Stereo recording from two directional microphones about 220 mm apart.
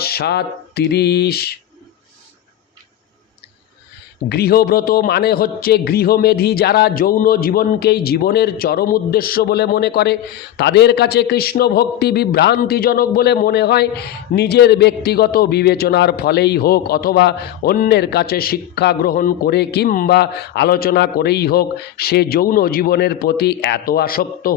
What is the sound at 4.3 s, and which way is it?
A man's voice, 45° left (ahead or behind).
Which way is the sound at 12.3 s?
45° left (ahead or behind).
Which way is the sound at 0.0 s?
45° left (ahead or behind).